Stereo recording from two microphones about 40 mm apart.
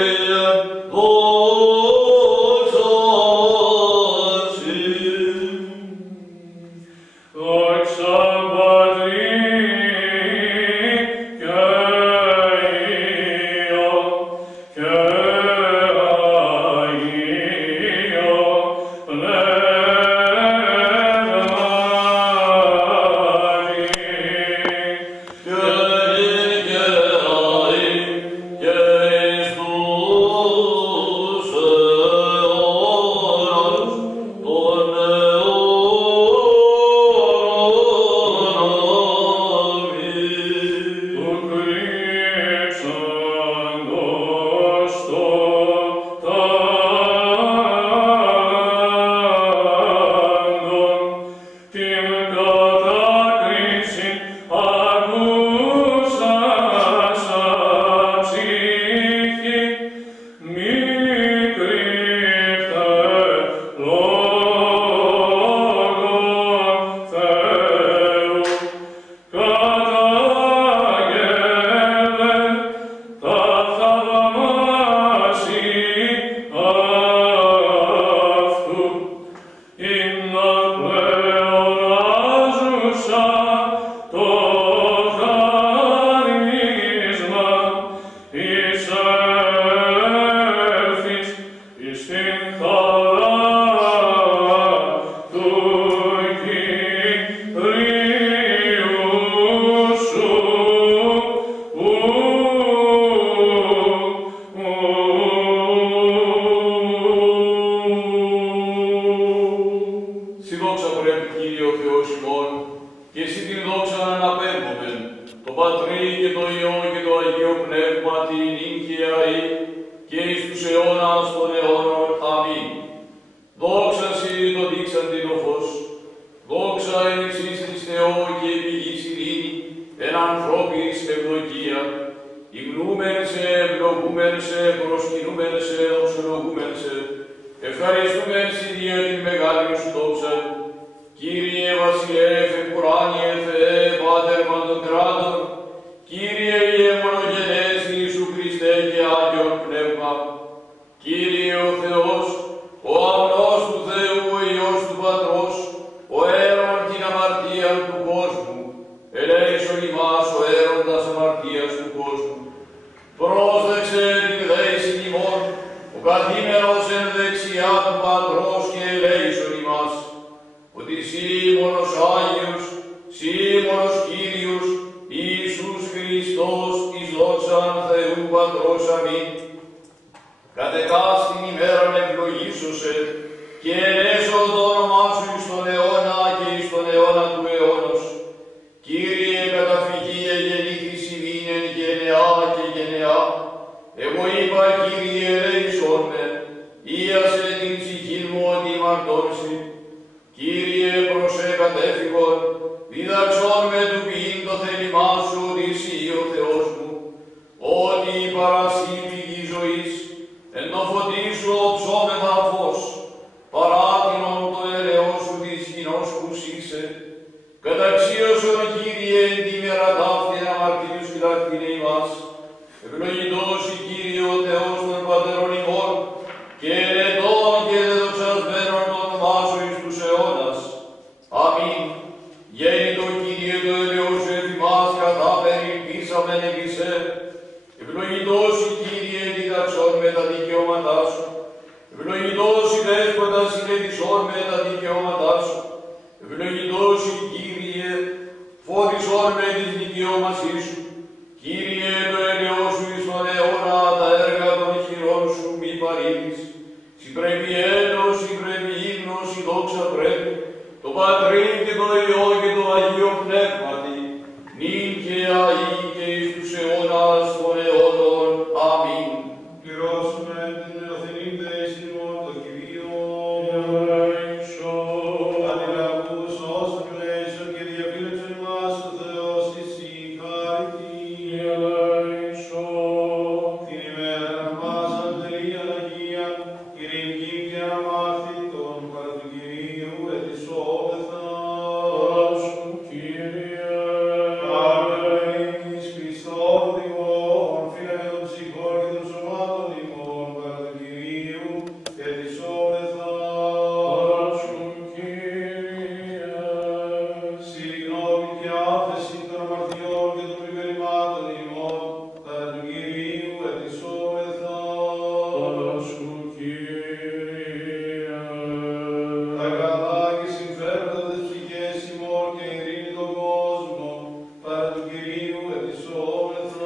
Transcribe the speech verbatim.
Ιησούς Χριστός εις δόξαν Θεού Πατρός αμήν. Κατετάς την ημέραν ευλογήσωσε και ελέσω το όνομά σου εις τον αιώνα και εις τον αιώνα του αιώνος. Κύριε, καταφυγή εγεννήθης ημίν εν γενεά και γενεά. Εγώ είπα, Κύριε, ελέησόν με, ίασε την ψυχήν μου ότι μαρτώσει. Κύριε, προσέ κατέφυγον, διδαξόν με του ποιήν το θέλημά σου ότι εσύ ο Θεός μου, ότι η παρασύ πηγή ζωής, εν το φωτί σου οψόμεθα φως, παράτηνον το ελαιό σου της γινός που σύσε. Καταξίωσον, Κύριε, εν τη μέρα ταύτην αμαρτίους φυλακτήνε ημάς. Ευλογητός η Κύριε ο Θεός των πατερών ημών, και ελετών και δεδοξασμένων το όνομά σου εις τους αιώνας. Αμήν. Γέννητο Κύριε το ελαιό σου εφ' ημάς καθά περιπτήσαμεν επί σε. Ευλογητός η Κύριε διδαξών με τα δικαιώματά σου. Ευλογητός η Δέσποτα συνεδισών με τα δικαιώματά σου. Ευλογητός η Κύριε φώτισόν με της δικαιώμασής σου. Κύριε το έλεος σου εις τον αιώνα τα έργα των χειρών σου μη παρήγεις. Συ πρέπει έλεος, συ πρέπει ύμνος, συ δόξα πρέπει, το Πατρί και το Υιό και το Αγίο Πνεύματι, νυν και αεί και εις τους αιώνας των αιώνων. Αμήν. Πληρώσουμε την νεοθενήν θέση ημών το Κυρίο. Αντιλαβούς όσων κλαίσον και διαφύλαξον ημάς ο Θεός της συγχάρητη. Την ημέρα μας αντερή Αγία, ειρηνική και αμάρτητον παρά του Κυρίου ετισόμεθα. Αμήν. Χριστόν Δήμον, φύλακε των ψυχών και των σωμάτων ημών παρά του Κυρίου ετισόμεθα. Συγγνώμη και άφεση των αμαρτιών και των πλημμυρημάτων ημών παρά του Κυρίου ετισόμεθα. Τα καλά και συμφέροντα της ψυχές ημών και ειρήνη των κόσμων παρά του Κυρίου ετισόμεθα.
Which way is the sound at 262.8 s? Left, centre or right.
Centre.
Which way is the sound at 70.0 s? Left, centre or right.
Centre.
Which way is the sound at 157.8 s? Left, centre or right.
Centre.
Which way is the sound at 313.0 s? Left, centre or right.
Centre.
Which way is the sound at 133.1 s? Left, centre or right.
Centre.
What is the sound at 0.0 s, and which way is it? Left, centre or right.
Mantra, centre.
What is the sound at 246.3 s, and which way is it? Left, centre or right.
Mantra, centre.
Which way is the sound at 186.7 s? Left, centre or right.
Centre.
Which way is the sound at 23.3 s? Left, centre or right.
Centre.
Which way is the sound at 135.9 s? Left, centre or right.
Centre.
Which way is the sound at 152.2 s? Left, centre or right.
Centre.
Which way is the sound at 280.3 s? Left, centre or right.
Centre.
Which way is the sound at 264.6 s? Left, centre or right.
Centre.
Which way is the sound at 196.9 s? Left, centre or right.
Centre.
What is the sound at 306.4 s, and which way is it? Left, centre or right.
Mantra, centre.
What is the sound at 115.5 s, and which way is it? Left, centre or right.
Mantra, centre.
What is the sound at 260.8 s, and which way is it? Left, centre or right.
A man's voice, centre.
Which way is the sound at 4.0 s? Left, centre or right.
Left.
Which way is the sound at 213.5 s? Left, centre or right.
Centre.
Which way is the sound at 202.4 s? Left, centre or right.
Centre.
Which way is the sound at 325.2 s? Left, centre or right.
Centre.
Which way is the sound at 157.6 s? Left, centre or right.
Left.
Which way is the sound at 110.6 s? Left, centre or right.
Centre.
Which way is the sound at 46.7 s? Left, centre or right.
Centre.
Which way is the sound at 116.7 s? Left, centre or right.
Centre.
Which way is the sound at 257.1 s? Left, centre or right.
Centre.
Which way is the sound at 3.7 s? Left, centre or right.
Centre.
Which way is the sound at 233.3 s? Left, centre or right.
Centre.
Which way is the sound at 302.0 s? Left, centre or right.
Centre.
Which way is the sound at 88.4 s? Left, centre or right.
Centre.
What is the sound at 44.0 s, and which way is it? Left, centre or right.
Mantra, centre.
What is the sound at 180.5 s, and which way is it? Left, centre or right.
A man's voice, centre.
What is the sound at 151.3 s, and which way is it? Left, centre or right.
Mantra, centre.